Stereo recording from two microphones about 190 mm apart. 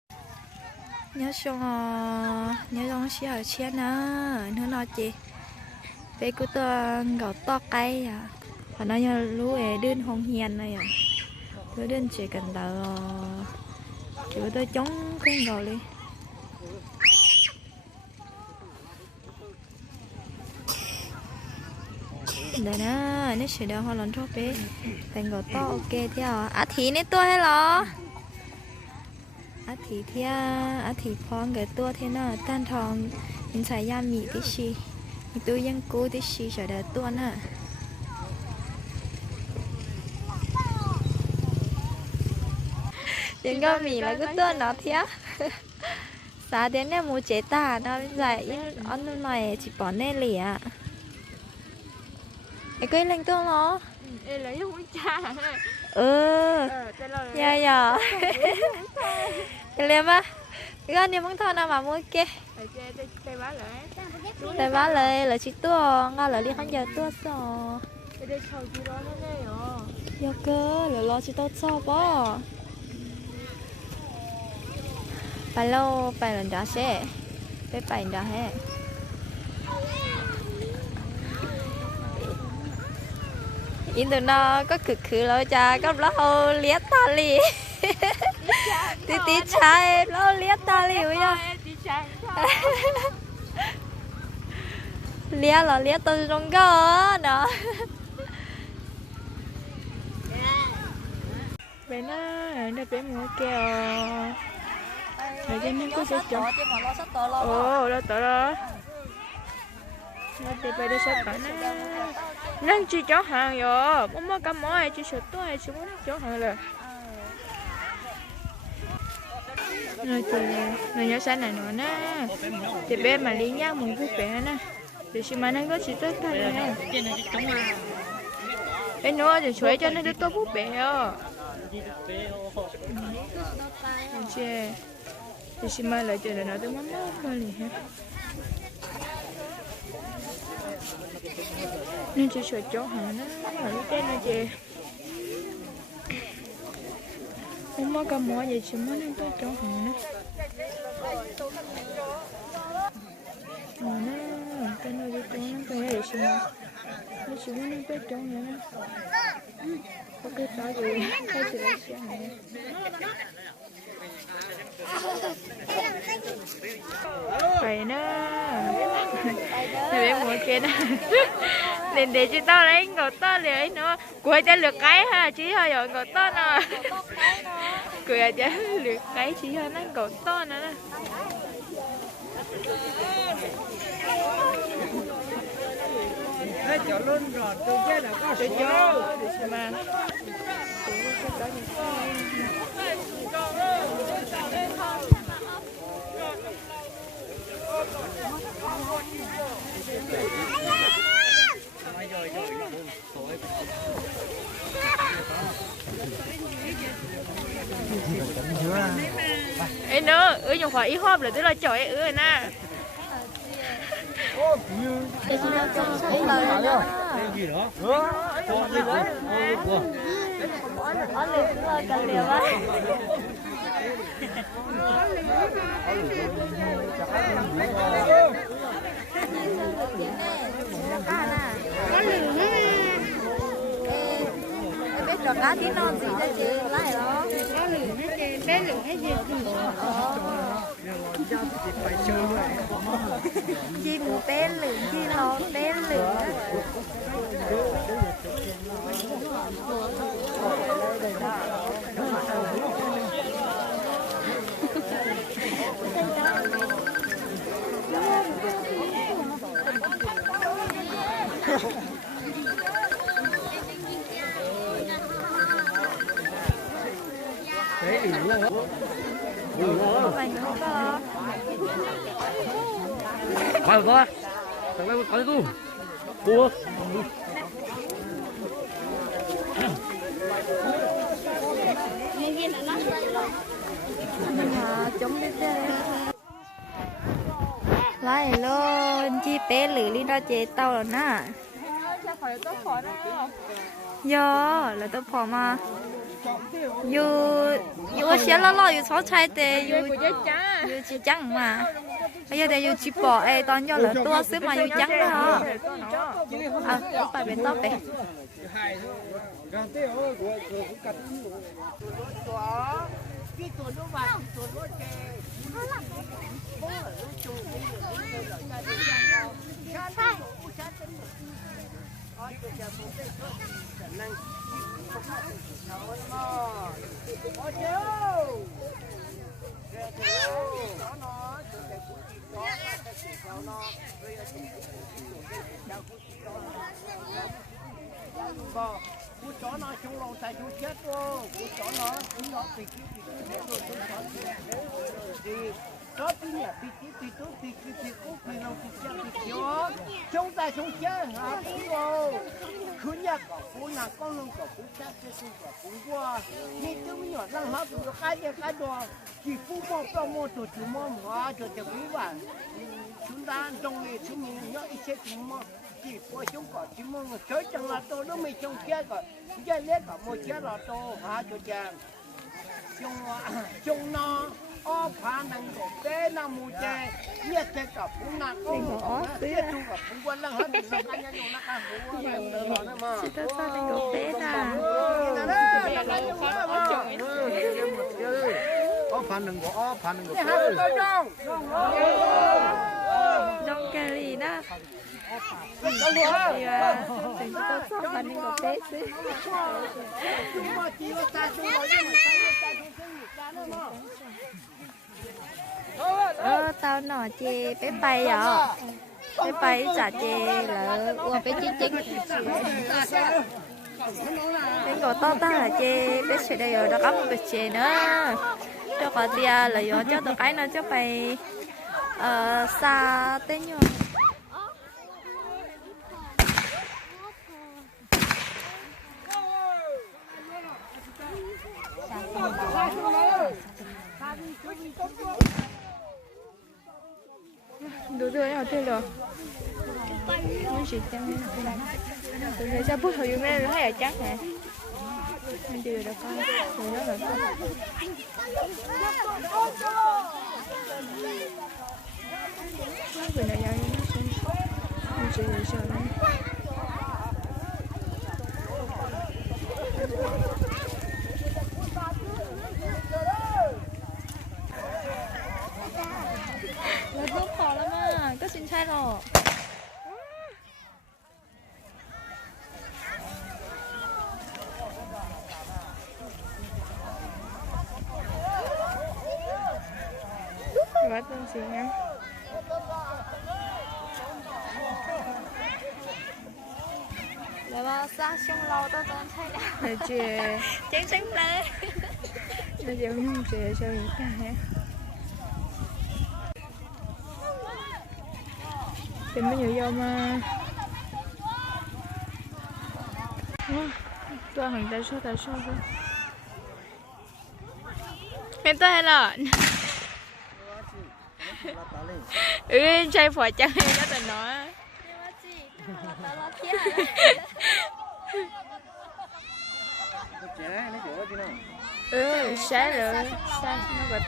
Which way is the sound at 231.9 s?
45° right (ahead or behind).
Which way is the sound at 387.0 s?
5° right (ahead or behind).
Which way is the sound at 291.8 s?
25° left (ahead or behind).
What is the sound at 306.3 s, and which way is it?
Speech, 20° left (ahead or behind).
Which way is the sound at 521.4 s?
30° right (ahead or behind).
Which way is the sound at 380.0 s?
Centre (ahead or behind).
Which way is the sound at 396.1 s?
5° right (ahead or behind).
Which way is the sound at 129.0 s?
Centre (ahead or behind).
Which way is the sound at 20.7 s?
40° right (ahead or behind).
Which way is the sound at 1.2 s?
Centre (ahead or behind).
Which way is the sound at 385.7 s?
40° right (ahead or behind).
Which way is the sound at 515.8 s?
25° left (ahead or behind).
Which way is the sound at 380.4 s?
40° right (ahead or behind).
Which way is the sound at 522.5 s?
5° right (ahead or behind).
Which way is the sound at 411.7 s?
50° left (ahead or behind).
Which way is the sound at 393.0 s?
10° right (ahead or behind).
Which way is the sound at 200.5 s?
10° right (ahead or behind).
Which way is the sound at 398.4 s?
10° right (ahead or behind).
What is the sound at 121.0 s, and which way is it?
Speech, centre (ahead or behind).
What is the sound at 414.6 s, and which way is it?
A woman's voice, 10° right (ahead or behind).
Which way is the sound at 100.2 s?
60° right (ahead or behind).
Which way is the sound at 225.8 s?
50° right (ahead or behind).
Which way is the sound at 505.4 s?
35° right (ahead or behind).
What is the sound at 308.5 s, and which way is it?
Speech, 60° left (ahead or behind).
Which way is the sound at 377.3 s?
Centre (ahead or behind).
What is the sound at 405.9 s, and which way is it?
Speech, 5° right (ahead or behind).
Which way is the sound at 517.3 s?
Centre (ahead or behind).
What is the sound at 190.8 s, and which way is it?
Boat, 25° right (ahead or behind).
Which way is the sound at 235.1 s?
20° right (ahead or behind).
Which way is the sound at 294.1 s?
10° right (ahead or behind).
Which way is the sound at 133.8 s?
65° right (ahead or behind).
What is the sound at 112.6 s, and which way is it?
Speech, centre (ahead or behind).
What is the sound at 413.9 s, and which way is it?
Speech, 45° left (ahead or behind).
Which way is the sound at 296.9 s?
10° right (ahead or behind).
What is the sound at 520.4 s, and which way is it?
Speech, 25° left (ahead or behind).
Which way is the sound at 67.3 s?
25° left (ahead or behind).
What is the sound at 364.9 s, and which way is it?
Speech, centre (ahead or behind).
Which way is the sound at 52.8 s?
20° left (ahead or behind).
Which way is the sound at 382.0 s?
30° right (ahead or behind).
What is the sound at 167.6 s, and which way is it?
Speech, 5° right (ahead or behind).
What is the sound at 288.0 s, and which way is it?
Speech, 20° right (ahead or behind).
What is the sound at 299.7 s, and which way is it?
Speech, 60° left (ahead or behind).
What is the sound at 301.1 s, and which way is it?
A woman's voice, 5° right (ahead or behind).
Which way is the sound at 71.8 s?
35° left (ahead or behind).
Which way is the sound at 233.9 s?
20° right (ahead or behind).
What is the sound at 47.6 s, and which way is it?
Speech, centre (ahead or behind).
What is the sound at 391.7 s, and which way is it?
Speech, 55° right (ahead or behind).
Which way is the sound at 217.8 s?
5° right (ahead or behind).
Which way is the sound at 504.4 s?
5° right (ahead or behind).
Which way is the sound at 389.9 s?
10° right (ahead or behind).